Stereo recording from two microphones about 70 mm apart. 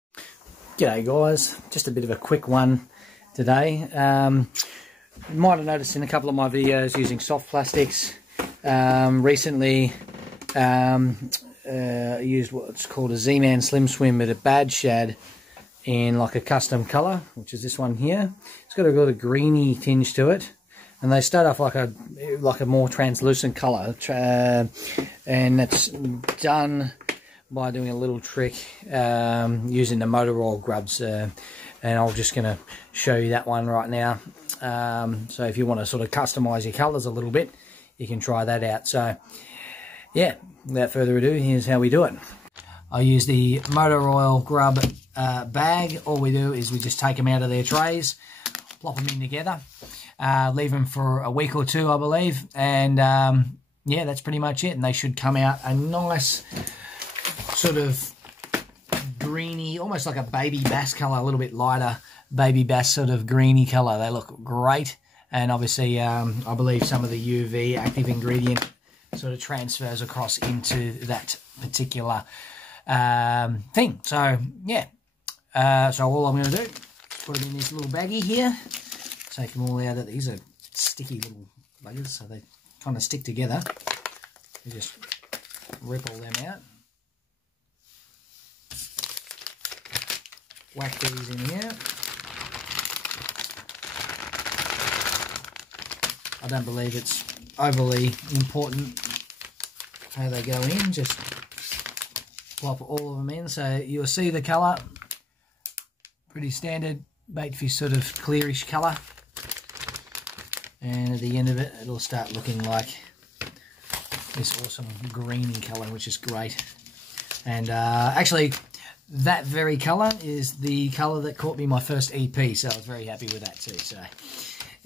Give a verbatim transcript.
G'day guys, just a bit of a quick one today. Um, you might have noticed in a couple of my videos using soft plastics. Um, recently um, uh, I used what's called a Z-Man Slim Swim with a bad shad in like a custom colour, which is this one here. It's got a little greeny tinge to it, and they start off like a like a more translucent colour, uh, and it's done by doing a little trick um, using the motor oil grubs, uh, and I'm just going to show you that one right now. Um, so if you want to sort of customise your colours a little bit, you can try that out. So yeah, without further ado, here's how we do it. I use the motor oil grub uh, bag. All we do is we just take them out of their trays, plop them in together, uh, leave them for a week or two, I believe, and um, yeah, that's pretty much it. And they should come out a nice sort of greeny, almost like a baby bass colour, a little bit lighter baby bass sort of greeny colour. They look great, and obviously um, I believe some of the U V active ingredient sort of transfers across into that particular um, thing. So yeah, uh, so all I'm going to do is put them in this little baggie here, take them all out of these. Are sticky little buggers, so they kind of stick together. You just rip all them out. Whack these in here. I don't believe it's overly important how they go in. Just plop all of them in. So you'll see the colour. Pretty standard baitfish sort of clearish colour. And at the end of it, it'll start looking like this awesome greeny colour, which is great. And uh, actually, that very colour is the colour that caught me my first E P, so I was very happy with that too. So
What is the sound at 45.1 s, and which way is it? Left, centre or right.
Speech, left.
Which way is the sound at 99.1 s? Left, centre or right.
Right.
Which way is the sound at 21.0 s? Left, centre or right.
Centre.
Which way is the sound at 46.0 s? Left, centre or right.
Left.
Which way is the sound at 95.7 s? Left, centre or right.
Left.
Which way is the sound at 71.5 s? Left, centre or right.
Left.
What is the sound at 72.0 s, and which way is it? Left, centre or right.
Speech, left.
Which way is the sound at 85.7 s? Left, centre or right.
Centre.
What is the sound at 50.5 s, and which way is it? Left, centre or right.
Speech, left.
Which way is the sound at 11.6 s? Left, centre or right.
Right.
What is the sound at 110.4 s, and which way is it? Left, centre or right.
Crumpling, right.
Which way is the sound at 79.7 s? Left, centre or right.
Left.